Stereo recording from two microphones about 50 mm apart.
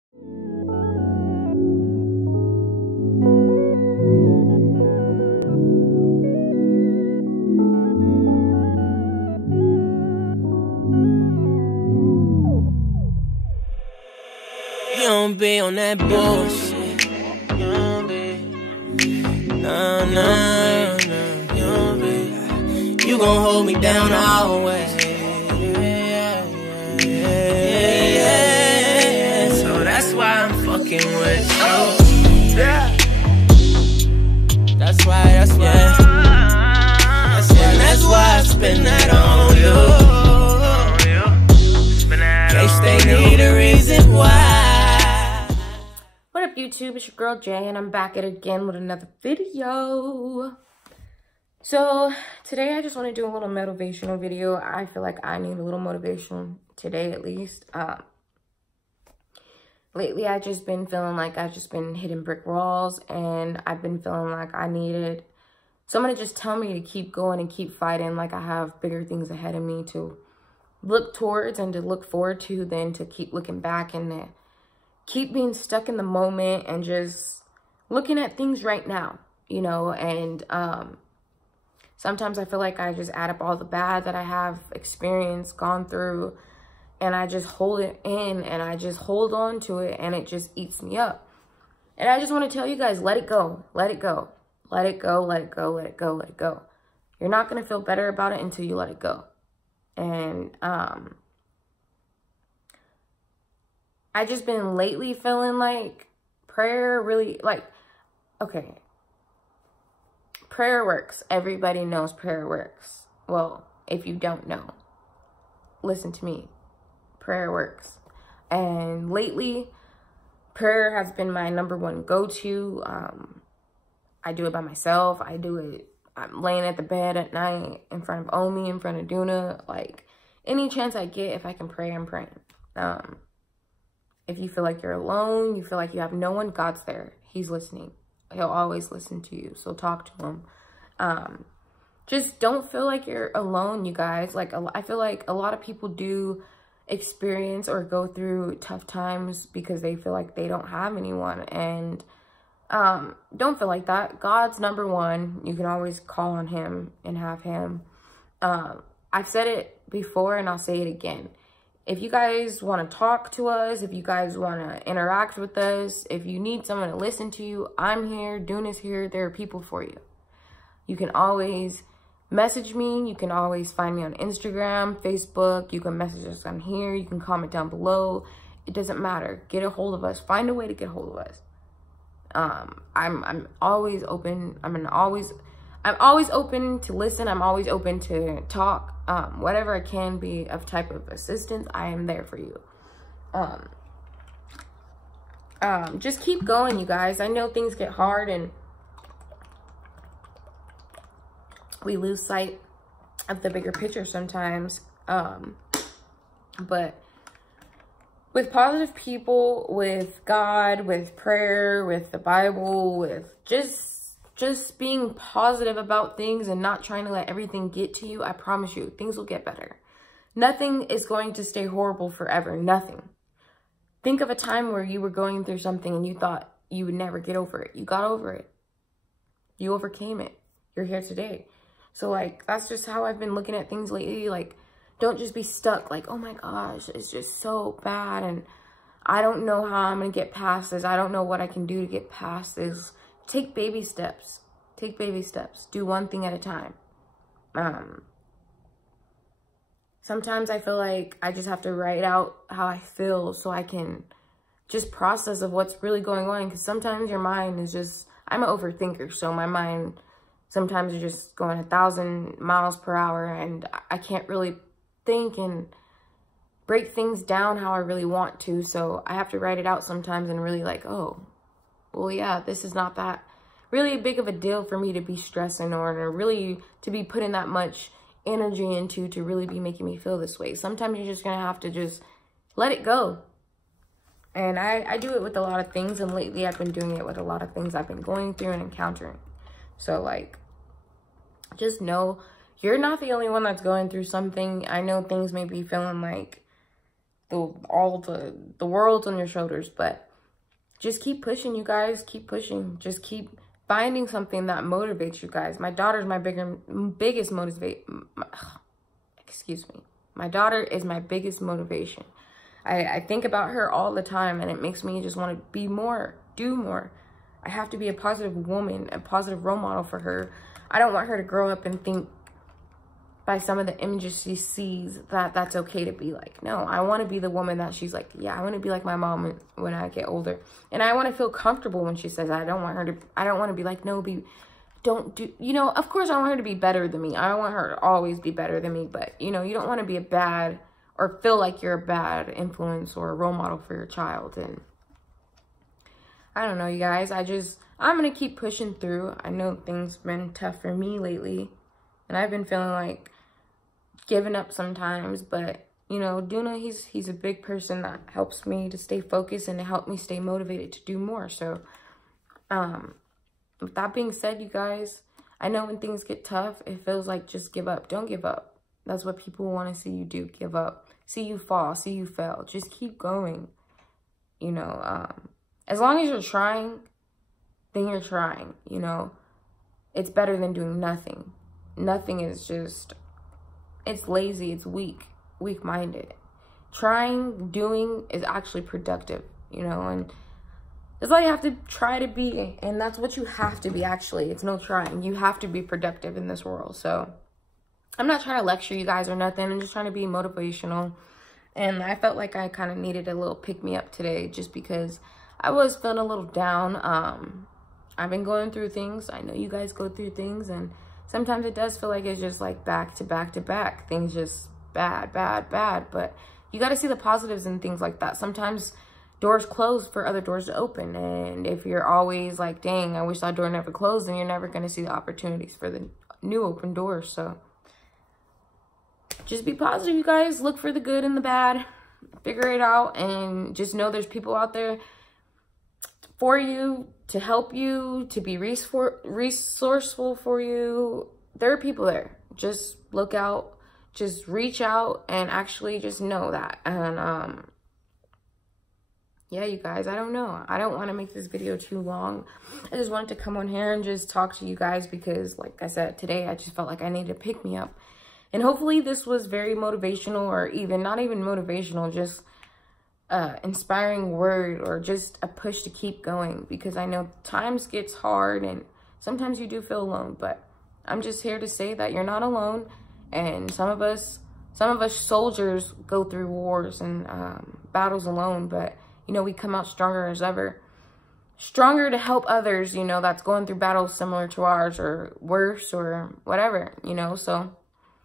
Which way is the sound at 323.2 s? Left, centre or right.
Left.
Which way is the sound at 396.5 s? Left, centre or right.
Centre.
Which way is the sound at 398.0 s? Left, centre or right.
Left.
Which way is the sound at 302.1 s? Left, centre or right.
Left.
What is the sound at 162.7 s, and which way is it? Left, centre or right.
Speech, left.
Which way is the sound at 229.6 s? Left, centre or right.
Left.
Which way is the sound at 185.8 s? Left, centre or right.
Left.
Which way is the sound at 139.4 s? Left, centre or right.
Left.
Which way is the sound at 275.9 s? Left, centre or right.
Left.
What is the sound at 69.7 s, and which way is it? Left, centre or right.
Speech, left.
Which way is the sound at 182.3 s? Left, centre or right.
Left.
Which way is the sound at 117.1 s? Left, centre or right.
Left.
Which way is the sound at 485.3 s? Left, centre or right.
Left.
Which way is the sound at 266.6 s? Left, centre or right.
Left.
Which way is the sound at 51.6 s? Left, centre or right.
Left.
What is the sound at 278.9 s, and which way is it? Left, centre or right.
Speech, left.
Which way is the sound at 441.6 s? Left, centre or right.
Left.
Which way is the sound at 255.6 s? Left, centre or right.
Left.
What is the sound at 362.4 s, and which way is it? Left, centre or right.
A woman's voice, left.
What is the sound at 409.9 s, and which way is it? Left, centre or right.
A woman's voice, left.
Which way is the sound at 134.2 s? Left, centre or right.
Left.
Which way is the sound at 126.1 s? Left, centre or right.
Left.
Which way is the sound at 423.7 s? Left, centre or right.
Left.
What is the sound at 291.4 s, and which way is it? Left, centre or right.
Speech, left.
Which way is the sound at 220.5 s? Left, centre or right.
Left.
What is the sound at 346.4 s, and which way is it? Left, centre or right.
Speech, left.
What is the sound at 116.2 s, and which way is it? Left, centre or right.
Speech, left.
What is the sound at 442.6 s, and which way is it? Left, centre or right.
A woman's voice, centre.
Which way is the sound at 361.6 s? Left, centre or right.
Left.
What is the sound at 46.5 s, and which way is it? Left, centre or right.
A woman's voice, left.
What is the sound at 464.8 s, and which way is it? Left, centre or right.
Speech, left.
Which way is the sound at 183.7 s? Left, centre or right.
Left.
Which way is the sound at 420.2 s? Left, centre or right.
Left.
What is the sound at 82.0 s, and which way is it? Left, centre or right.
Speech, left.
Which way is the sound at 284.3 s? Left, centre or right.
Left.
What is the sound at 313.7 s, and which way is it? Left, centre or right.
A woman's voice, left.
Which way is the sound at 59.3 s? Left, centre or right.
Left.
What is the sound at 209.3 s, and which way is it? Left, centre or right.
A woman's voice, left.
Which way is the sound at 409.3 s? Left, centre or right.
Left.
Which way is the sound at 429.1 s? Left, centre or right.
Left.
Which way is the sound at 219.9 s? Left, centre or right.
Left.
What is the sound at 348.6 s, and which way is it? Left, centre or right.
Speech, left.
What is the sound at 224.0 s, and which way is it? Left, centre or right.
A woman's voice, left.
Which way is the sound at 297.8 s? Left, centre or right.
Centre.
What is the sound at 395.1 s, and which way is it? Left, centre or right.
A woman's voice, left.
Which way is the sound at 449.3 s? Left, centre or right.
Left.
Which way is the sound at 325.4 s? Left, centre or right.
Left.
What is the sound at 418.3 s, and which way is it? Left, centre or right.
A woman's voice, left.